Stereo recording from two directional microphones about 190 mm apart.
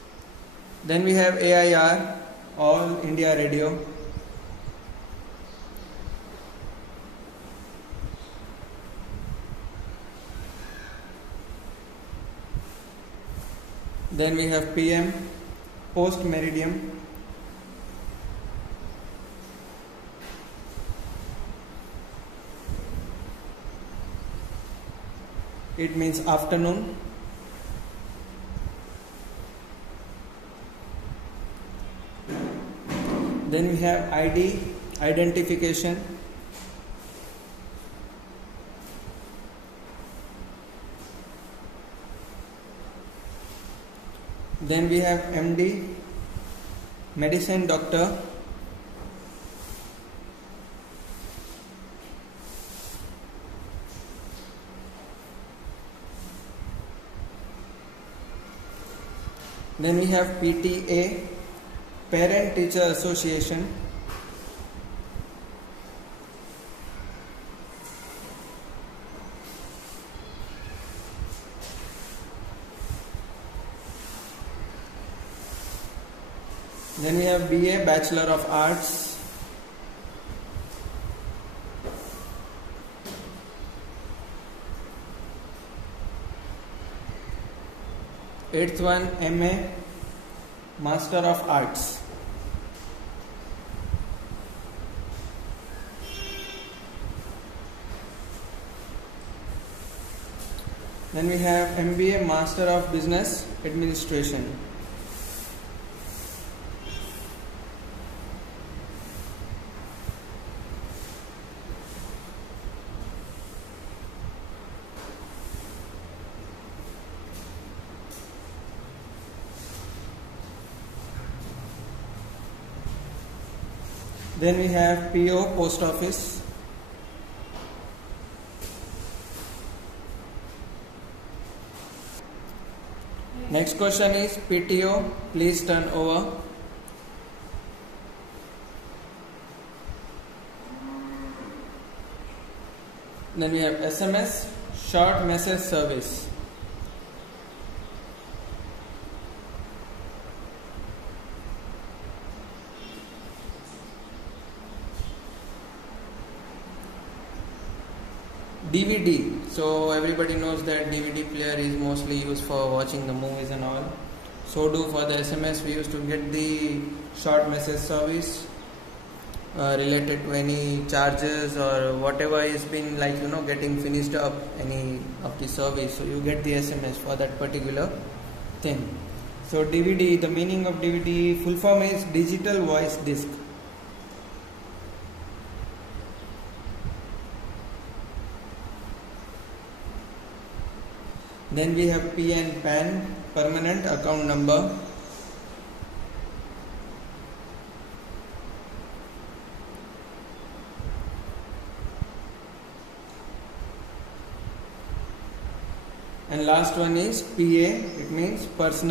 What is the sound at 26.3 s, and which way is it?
Speech, 35° right (ahead or behind).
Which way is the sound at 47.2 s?
35° right (ahead or behind).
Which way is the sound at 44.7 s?
30° right (ahead or behind).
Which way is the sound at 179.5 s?
35° right (ahead or behind).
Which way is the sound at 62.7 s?
30° right (ahead or behind).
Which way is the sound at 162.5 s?
25° right (ahead or behind).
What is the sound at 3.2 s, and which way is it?
A man's voice, 30° right (ahead or behind).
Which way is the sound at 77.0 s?
30° right (ahead or behind).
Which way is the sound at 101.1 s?
30° right (ahead or behind).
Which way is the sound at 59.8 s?
25° right (ahead or behind).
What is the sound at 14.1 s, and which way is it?
A man's voice, 30° right (ahead or behind).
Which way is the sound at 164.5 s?
30° right (ahead or behind).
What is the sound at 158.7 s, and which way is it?
A man's voice, 25° right (ahead or behind).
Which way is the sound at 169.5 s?
25° right (ahead or behind).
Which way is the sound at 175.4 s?
25° right (ahead or behind).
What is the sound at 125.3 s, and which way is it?
Speech, 30° right (ahead or behind).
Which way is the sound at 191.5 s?
30° right (ahead or behind).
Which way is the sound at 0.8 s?
20° right (ahead or behind).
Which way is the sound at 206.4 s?
30° right (ahead or behind).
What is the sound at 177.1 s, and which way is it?
A man's voice, 30° right (ahead or behind).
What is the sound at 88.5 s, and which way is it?
A man's voice, 25° right (ahead or behind).